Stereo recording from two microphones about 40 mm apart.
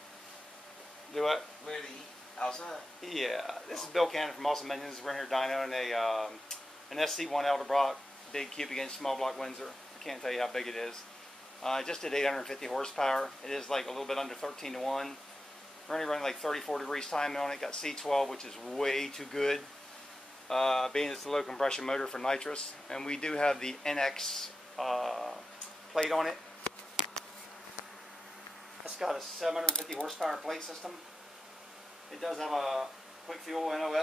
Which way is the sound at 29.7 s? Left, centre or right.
Left.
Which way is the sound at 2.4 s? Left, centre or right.
Left.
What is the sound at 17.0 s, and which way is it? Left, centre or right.
Speech, centre.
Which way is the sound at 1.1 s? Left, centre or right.
Centre.